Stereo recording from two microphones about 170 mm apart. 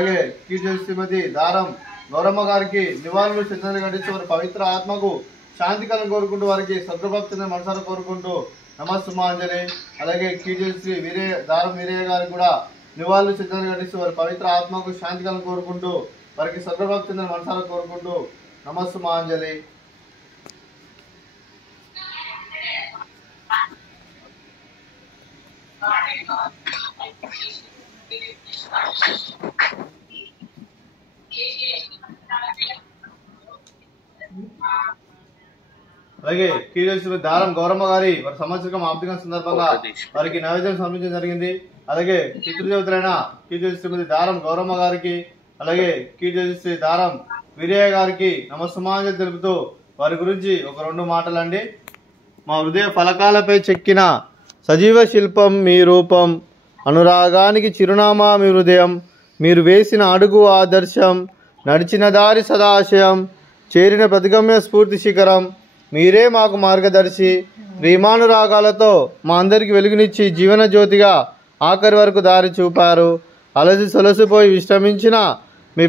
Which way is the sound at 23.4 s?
90° left.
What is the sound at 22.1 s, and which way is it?
Music, 40° left (ahead or behind).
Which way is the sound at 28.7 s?
80° left.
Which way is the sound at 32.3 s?
70° left (ahead or behind).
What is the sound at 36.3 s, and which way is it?
A man's voice, 5° left (ahead or behind).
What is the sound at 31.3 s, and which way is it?
A woman's voice, 90° left.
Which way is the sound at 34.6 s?
70° left (ahead or behind).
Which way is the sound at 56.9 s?
15° left (ahead or behind).